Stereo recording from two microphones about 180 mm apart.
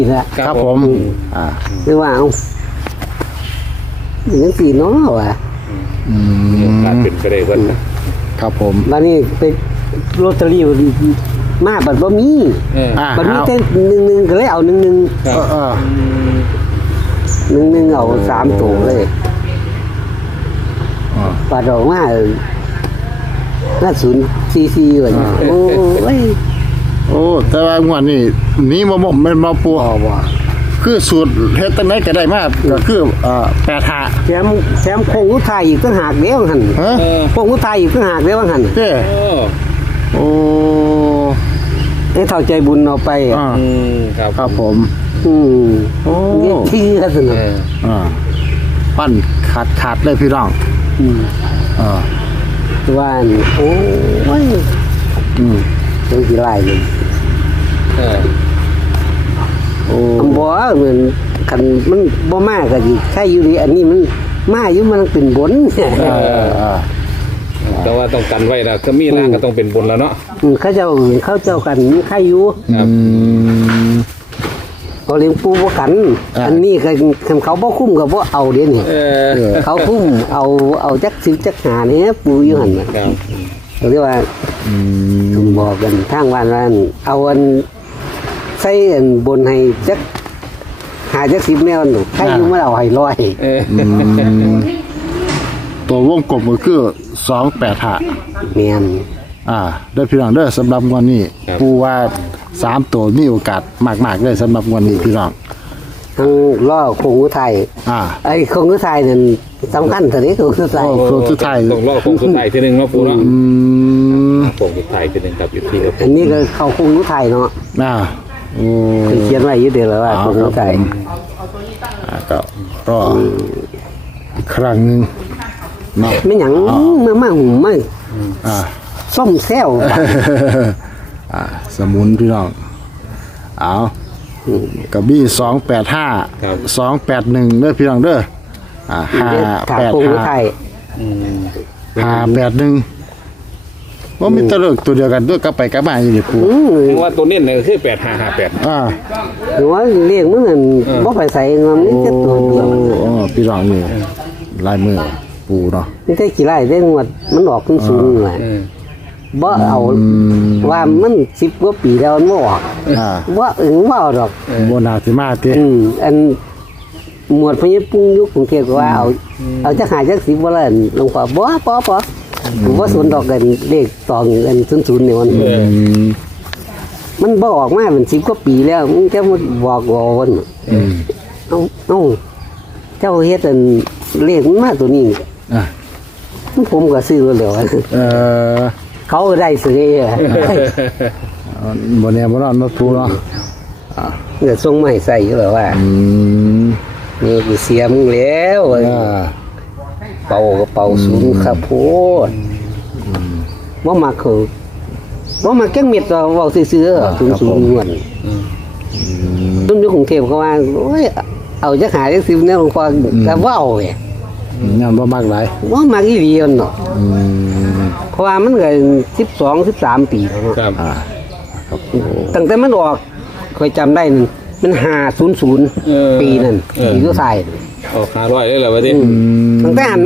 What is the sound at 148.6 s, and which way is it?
Speech, 15° left (ahead or behind).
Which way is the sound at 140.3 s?
10° left (ahead or behind).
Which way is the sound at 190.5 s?
45° left (ahead or behind).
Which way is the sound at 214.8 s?
15° left (ahead or behind).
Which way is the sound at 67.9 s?
45° left (ahead or behind).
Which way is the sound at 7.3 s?
45° left (ahead or behind).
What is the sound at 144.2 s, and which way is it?
Speech, centre (ahead or behind).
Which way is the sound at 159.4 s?
15° left (ahead or behind).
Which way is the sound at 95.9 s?
Centre (ahead or behind).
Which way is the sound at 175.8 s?
10° left (ahead or behind).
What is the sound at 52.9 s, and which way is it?
Speech, 25° left (ahead or behind).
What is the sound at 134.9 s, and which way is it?
Speech, centre (ahead or behind).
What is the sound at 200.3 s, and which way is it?
Speech, centre (ahead or behind).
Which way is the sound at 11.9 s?
15° left (ahead or behind).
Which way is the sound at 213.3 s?
5° left (ahead or behind).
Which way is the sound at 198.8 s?
30° left (ahead or behind).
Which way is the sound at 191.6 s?
15° left (ahead or behind).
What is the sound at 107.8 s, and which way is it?
Speech, centre (ahead or behind).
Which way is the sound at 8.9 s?
15° left (ahead or behind).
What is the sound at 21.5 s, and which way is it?
Speech, 15° left (ahead or behind).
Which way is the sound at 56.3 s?
15° left (ahead or behind).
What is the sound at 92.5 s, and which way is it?
Speech, 15° left (ahead or behind).